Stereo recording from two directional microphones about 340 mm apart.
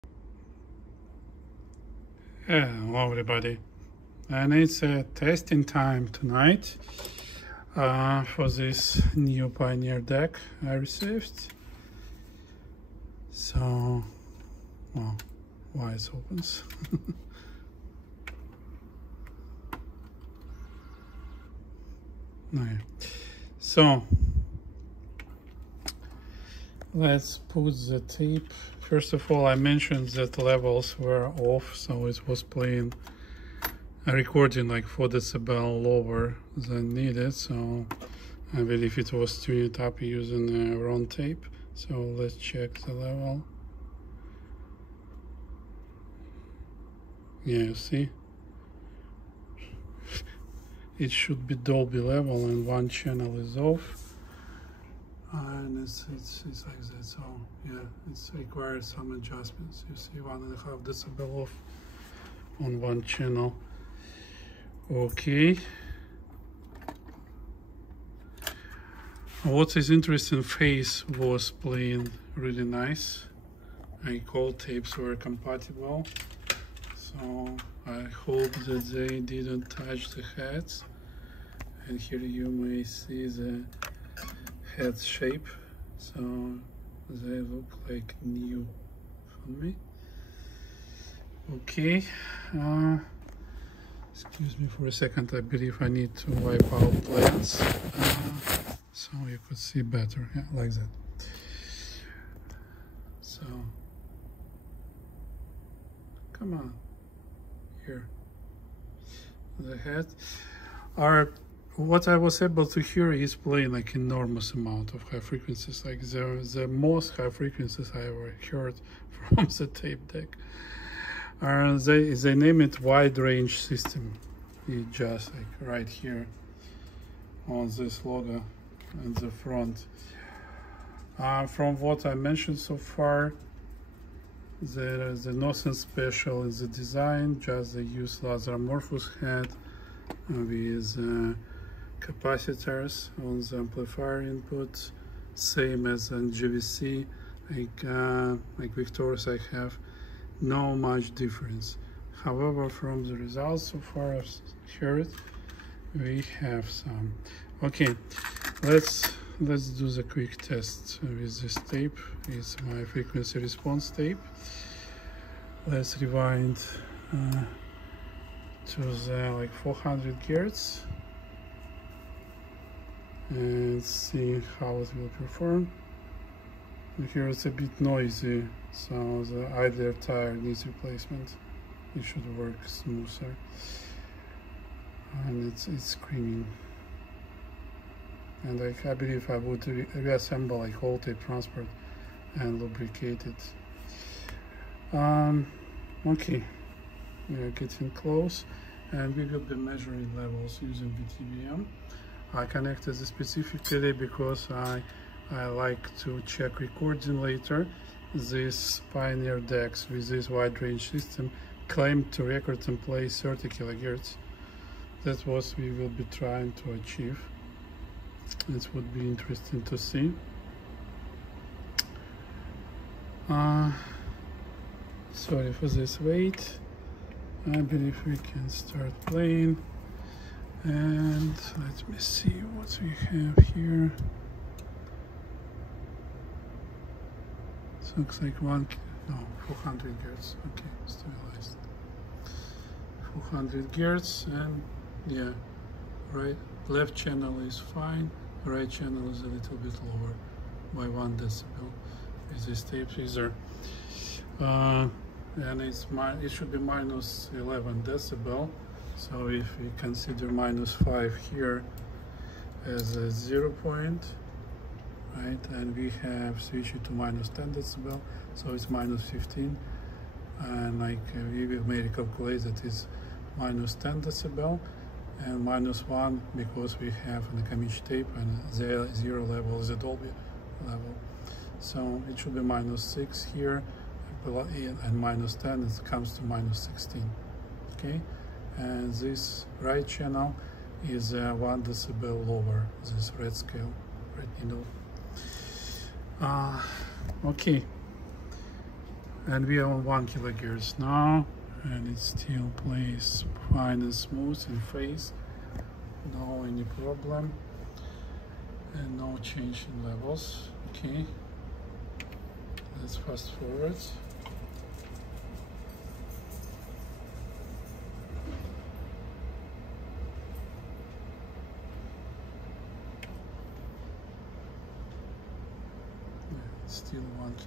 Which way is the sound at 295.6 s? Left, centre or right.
Centre.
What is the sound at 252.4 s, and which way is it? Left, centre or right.
A man's voice, centre.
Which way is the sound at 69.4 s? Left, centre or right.
Centre.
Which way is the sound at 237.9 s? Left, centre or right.
Centre.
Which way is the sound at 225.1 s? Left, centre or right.
Centre.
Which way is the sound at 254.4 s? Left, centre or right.
Centre.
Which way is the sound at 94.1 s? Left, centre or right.
Centre.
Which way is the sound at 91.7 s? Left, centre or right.
Centre.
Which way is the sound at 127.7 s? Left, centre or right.
Centre.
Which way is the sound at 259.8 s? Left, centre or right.
Centre.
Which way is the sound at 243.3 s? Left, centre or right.
Centre.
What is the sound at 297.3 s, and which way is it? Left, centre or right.
A man's voice, centre.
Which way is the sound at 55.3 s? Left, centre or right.
Centre.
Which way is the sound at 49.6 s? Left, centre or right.
Centre.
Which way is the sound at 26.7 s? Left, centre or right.
Centre.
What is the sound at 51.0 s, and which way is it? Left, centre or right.
Speech, centre.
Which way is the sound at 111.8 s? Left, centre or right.
Centre.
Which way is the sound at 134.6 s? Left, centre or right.
Centre.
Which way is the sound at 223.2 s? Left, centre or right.
Centre.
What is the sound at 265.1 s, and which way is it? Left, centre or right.
A man's voice, centre.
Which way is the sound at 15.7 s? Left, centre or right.
Centre.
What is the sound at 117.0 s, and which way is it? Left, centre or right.
Speech, centre.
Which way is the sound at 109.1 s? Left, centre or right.
Centre.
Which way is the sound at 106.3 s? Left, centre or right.
Centre.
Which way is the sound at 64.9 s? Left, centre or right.
Centre.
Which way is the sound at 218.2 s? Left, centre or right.
Centre.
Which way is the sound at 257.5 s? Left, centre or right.
Centre.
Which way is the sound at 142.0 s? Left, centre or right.
Centre.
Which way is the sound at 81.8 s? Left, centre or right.
Centre.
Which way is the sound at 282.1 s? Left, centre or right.
Centre.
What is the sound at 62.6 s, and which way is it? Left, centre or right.
Speech, centre.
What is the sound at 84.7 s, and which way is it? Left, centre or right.
Speech, centre.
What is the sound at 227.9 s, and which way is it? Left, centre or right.
Speech, centre.